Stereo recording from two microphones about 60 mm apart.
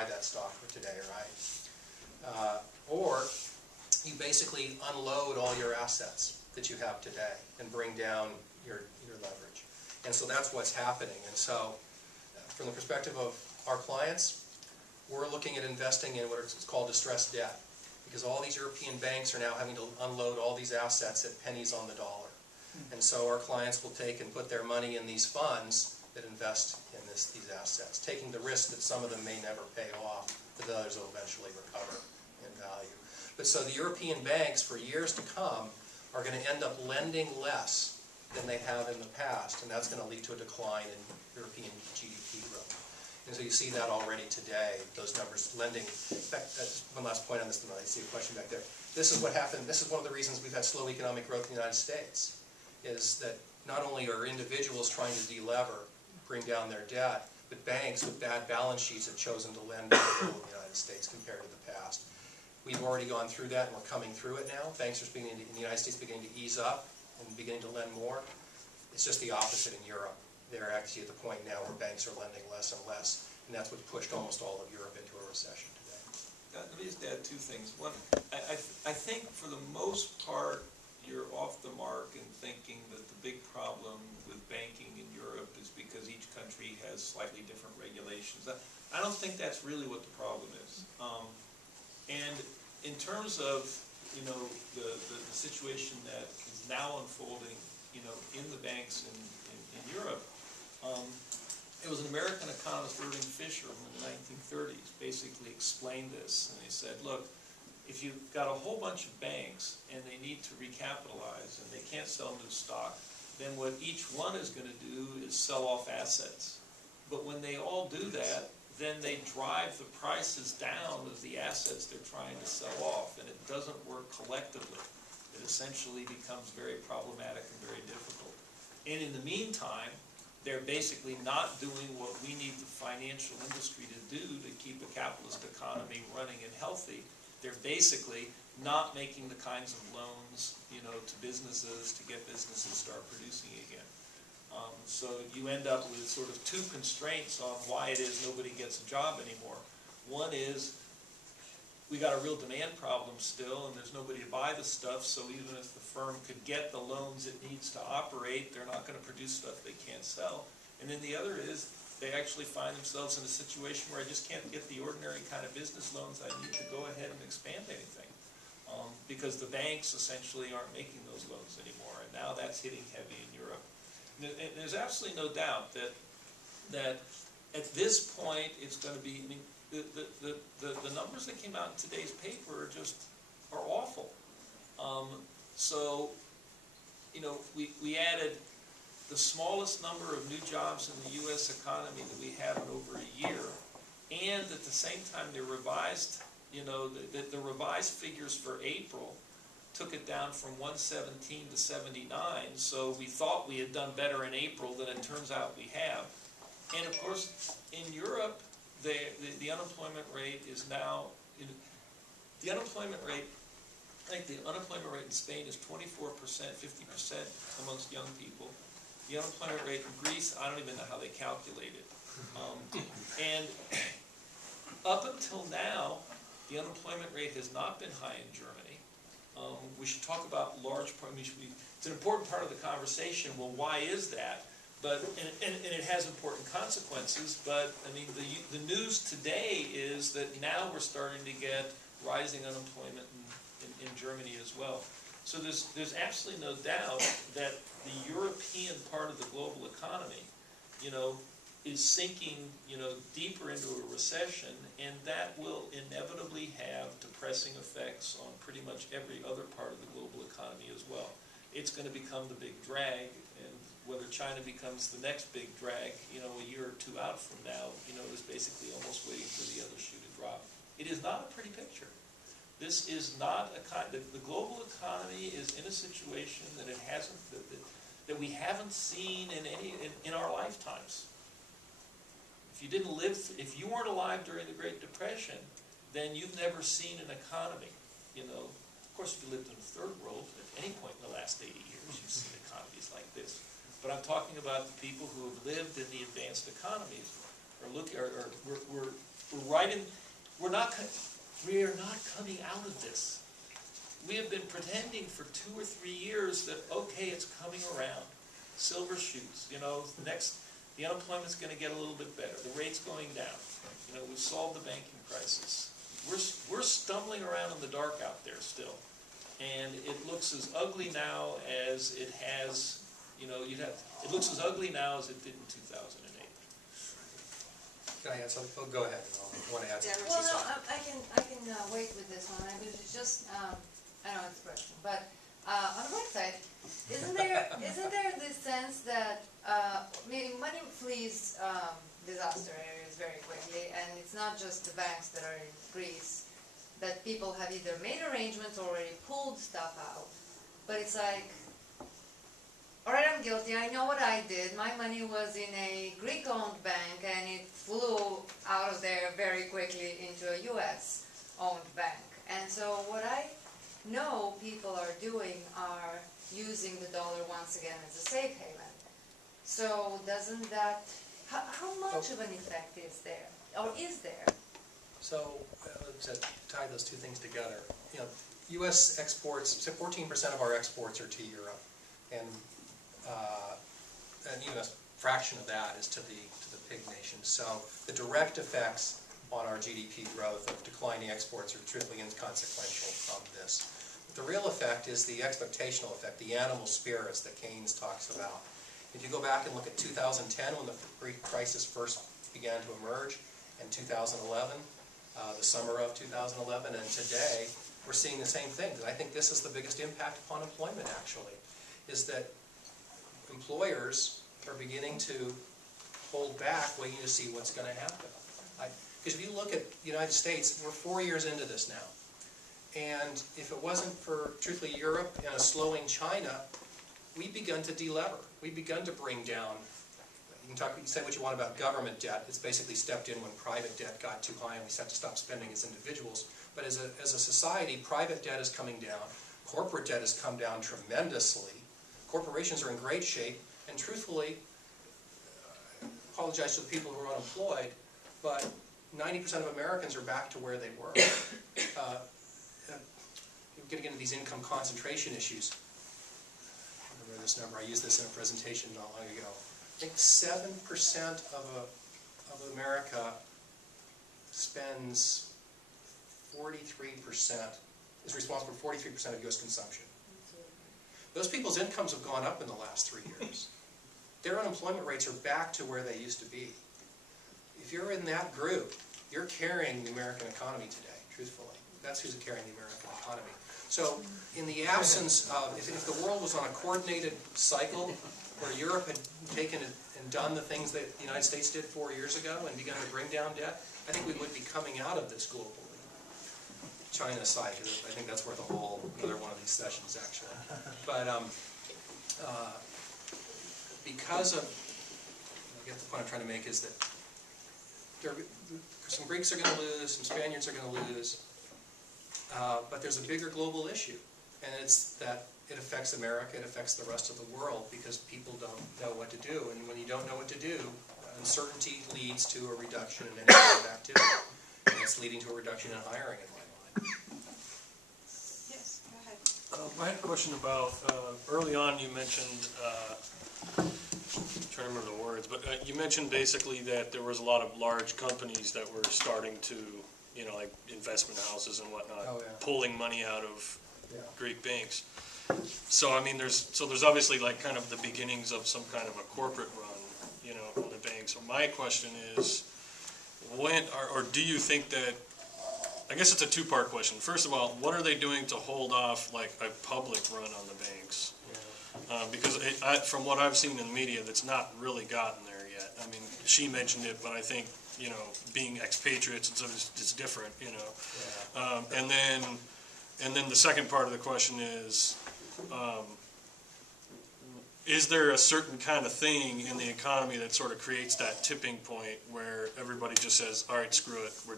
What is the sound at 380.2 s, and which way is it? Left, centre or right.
Speech, centre.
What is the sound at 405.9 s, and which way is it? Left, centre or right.
Speech, centre.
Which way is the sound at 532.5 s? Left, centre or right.
Centre.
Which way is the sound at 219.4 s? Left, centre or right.
Centre.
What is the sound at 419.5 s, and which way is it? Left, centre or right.
Speech, centre.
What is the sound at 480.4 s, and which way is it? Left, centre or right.
Speech, centre.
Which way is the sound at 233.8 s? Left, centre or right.
Centre.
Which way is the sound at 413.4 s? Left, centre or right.
Centre.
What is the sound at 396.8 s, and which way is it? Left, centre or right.
Speech, centre.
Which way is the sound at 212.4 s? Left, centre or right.
Centre.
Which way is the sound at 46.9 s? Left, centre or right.
Centre.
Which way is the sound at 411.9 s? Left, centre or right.
Centre.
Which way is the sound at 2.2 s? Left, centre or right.
Centre.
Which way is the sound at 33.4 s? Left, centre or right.
Centre.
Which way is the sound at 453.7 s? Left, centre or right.
Centre.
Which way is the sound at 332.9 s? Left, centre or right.
Centre.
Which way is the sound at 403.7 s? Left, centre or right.
Centre.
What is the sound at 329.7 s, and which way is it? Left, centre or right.
Speech, centre.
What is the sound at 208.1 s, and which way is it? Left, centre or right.
Speech, centre.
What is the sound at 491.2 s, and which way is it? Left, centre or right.
Speech, centre.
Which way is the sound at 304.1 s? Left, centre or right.
Centre.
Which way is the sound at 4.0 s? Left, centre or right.
Centre.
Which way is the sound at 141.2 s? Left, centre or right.
Centre.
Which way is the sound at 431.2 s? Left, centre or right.
Centre.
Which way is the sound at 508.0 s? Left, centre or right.
Centre.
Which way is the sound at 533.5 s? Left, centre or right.
Centre.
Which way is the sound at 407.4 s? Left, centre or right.
Centre.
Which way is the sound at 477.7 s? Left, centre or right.
Centre.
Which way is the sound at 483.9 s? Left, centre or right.
Centre.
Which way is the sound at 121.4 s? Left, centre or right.
Centre.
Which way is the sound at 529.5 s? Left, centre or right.
Right.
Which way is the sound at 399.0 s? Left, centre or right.
Centre.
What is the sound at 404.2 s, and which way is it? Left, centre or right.
Speech, centre.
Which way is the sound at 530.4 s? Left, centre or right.
Right.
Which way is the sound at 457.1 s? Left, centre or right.
Centre.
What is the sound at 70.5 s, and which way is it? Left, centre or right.
Speech, centre.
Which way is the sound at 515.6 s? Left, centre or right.
Centre.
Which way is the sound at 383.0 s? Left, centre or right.
Centre.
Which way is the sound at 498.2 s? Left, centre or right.
Centre.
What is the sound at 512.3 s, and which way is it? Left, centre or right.
Speech, centre.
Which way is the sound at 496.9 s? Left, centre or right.
Centre.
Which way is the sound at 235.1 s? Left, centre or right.
Centre.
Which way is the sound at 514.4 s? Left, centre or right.
Centre.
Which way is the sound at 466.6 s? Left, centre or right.
Centre.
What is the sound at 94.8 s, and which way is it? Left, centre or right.
Speech, centre.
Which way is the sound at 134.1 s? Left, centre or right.
Centre.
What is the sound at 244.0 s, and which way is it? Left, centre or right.
Speech, centre.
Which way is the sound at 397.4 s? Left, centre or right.
Centre.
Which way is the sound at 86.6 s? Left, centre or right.
Centre.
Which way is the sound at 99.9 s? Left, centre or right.
Centre.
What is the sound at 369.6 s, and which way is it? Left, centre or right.
A woman's voice, centre.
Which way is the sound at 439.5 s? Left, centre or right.
Centre.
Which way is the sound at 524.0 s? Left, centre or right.
Centre.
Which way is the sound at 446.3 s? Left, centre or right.
Centre.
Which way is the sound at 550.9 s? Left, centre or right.
Centre.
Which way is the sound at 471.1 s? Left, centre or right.
Centre.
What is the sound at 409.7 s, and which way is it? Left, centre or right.
Speech, centre.